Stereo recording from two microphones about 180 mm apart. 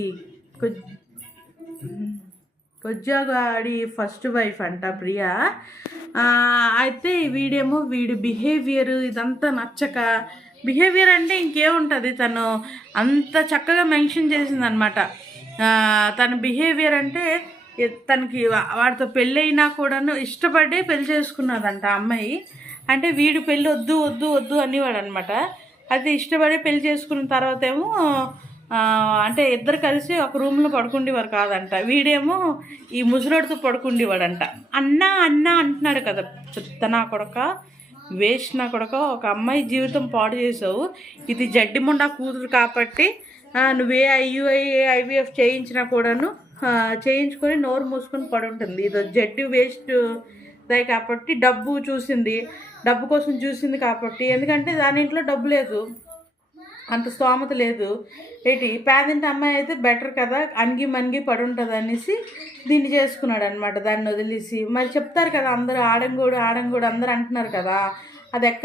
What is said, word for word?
కొజ్జాగాడి first wife అంట ప్రియా. అయితే వీడేమో వీడి బిహేవియర్ ఇదంతా నచ్చక, బిహేవియర్ అంటే ఇంకేముంటుంది, తను అంత చక్కగా మెన్షన్ చేసిందనమాట. తన బిహేవియర్ అంటే తనకి వాడితో పెళ్ళైనా కూడాను ఇష్టపడి పెళ్లి చేసుకున్నదంట అమ్మాయి. అంటే వీడు పెళ్ళి వద్దు వద్దు వద్దు అనేవాడు అనమాట. అది ఇష్టపడి పెళ్లి చేసుకున్న తర్వాత ఏమో అంటే ఇద్దరు కలిసి ఒక రూమ్లో పడుకుండేవారు కాదంట. వీడేమో ఈ ముసలోడితో పడుకుండేవాడంట. అన్నా అన్నా అంటున్నాడు కదా, చెత్తనా కొడక, వేస్ట్ నా కొడక, ఒక అమ్మాయి జీవితం పాడు చేసావు. ఇది జడ్డిముండా కూతురు కాబట్టి నువ్వే ఐయుఐ ఐవీఎఫ్ చేయించినా కూడాను చేయించుకొని నోరు మూసుకొని పడి ఉంటుంది. ఇది జడ్డి వేస్ట్ దాయి కాబట్టి డబ్బు చూసింది, డబ్బు కోసం చూసింది కాబట్టి. ఎందుకంటే దాని ఇంట్లో డబ్బు లేదు, అంత స్తోమత లేదు. ఏంటి పేదింటి అమ్మాయి అయితే బెటర్ కదా, అణిగి మణిగి పడి ఉంటుంది అనేసి దీన్ని చేసుకున్నాడు అనమాట, దాన్ని వదిలేసి. మరి చెప్తారు కదా అందరూ, ఆడంగోడు ఆడంగోడు అందరూ అంటున్నారు కదా, అది ఎక్కడ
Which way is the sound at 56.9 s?
20° left (ahead or behind).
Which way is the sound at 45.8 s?
15° left (ahead or behind).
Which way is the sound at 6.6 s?
5° left (ahead or behind).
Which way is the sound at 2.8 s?
15° left (ahead or behind).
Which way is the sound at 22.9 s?
Centre (ahead or behind).